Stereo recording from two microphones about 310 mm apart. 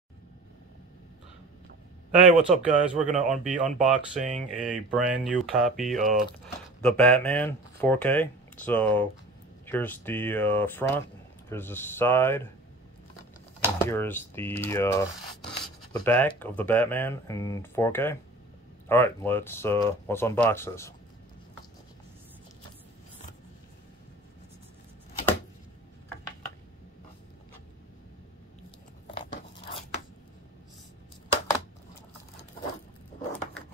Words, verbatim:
Hey, what's up guys? We're gonna un be unboxing a brand new copy of The Batman four K. So here's the uh, front, here's the side, and here's the uh, the back of The Batman in four K. All right, let's uh, let's unbox this.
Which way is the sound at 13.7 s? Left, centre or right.
Centre.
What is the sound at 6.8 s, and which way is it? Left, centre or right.
Speech, centre.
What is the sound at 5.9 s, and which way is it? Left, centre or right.
Speech, right.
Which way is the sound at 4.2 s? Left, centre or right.
Centre.